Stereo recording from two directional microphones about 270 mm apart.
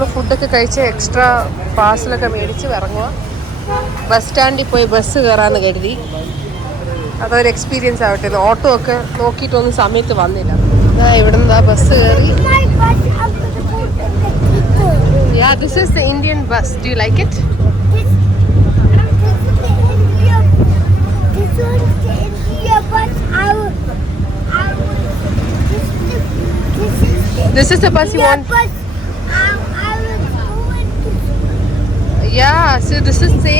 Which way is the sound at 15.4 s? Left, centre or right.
Centre.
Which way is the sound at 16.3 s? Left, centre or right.
Centre.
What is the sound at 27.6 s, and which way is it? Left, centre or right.
Speech, centre.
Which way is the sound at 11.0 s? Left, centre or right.
Centre.